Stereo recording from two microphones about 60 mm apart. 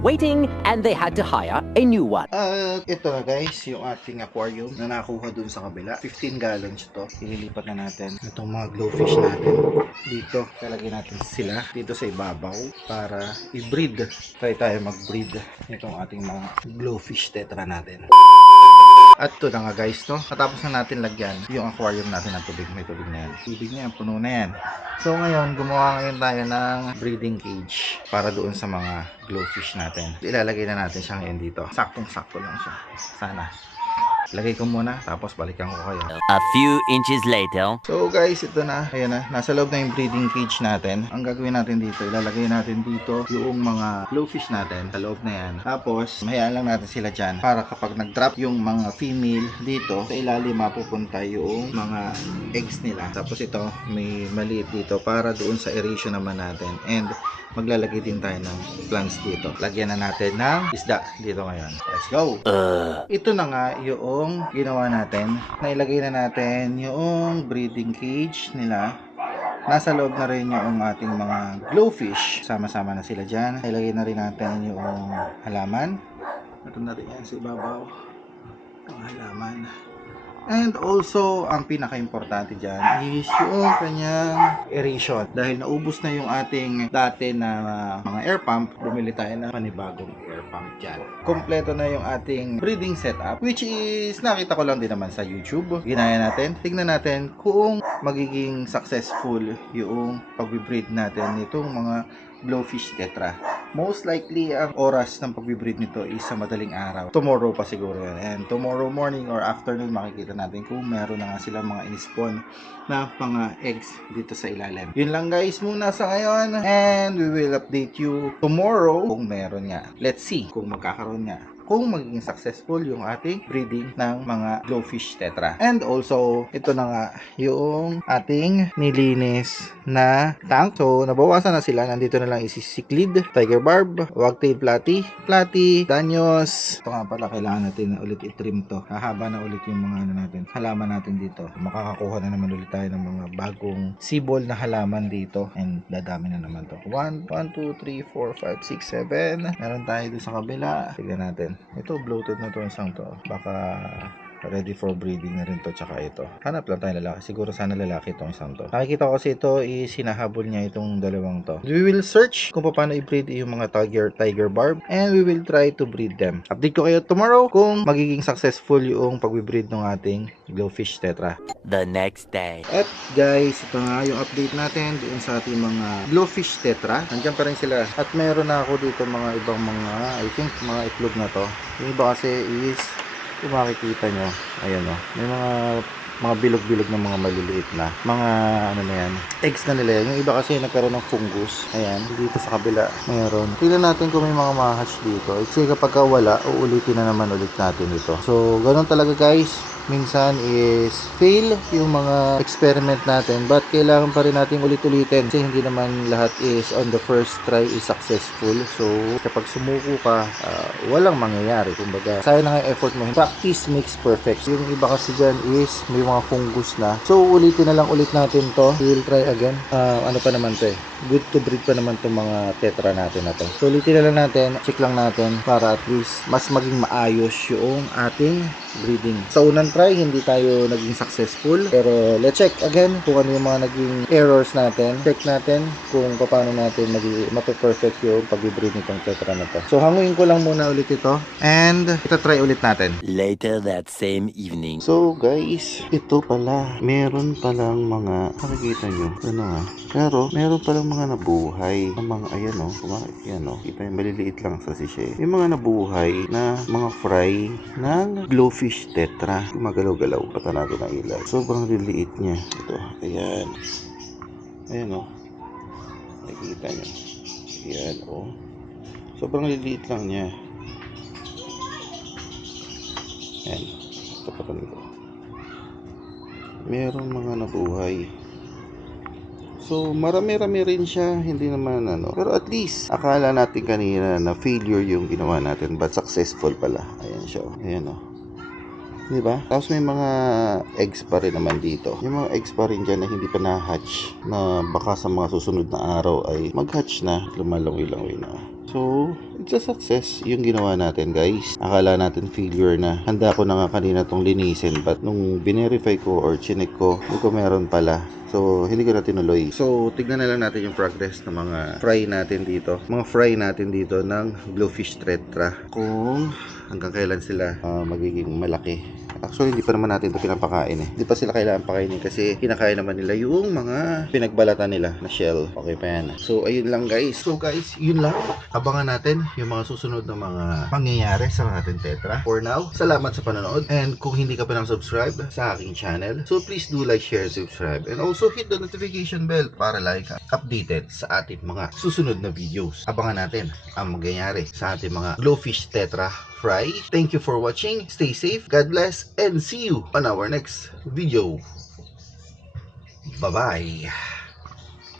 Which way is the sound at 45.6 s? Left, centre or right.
Centre.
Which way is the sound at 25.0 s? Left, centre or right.
Right.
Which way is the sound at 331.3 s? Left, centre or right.
Centre.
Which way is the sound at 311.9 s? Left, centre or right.
Centre.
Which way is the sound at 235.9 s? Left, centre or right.
Left.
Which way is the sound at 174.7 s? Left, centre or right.
Left.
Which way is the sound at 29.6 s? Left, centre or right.
Centre.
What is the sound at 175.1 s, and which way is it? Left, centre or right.
Speech, centre.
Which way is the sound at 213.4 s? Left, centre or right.
Centre.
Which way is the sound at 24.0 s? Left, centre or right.
Centre.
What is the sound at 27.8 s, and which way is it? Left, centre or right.
Speech, centre.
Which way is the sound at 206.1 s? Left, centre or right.
Centre.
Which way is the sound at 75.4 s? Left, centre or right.
Left.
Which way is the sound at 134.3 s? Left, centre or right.
Centre.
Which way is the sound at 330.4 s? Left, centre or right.
Centre.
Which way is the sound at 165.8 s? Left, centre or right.
Centre.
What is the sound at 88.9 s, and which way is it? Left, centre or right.
Speech, centre.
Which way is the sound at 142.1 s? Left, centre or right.
Centre.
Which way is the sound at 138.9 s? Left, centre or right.
Centre.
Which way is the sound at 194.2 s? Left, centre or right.
Centre.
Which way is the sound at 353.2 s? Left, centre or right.
Centre.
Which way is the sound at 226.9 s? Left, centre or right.
Left.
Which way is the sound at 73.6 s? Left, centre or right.
Left.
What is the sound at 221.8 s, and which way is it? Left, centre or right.
Speech, centre.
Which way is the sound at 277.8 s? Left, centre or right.
Centre.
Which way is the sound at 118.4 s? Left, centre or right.
Centre.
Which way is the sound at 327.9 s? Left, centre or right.
Centre.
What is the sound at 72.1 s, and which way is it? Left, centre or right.
Speech, left.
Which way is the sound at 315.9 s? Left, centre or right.
Centre.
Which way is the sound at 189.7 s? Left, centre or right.
Centre.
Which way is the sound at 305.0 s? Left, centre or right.
Right.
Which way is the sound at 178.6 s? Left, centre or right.
Centre.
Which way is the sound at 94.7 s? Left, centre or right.
Centre.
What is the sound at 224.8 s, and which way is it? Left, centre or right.
Speech, centre.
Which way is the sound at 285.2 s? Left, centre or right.
Centre.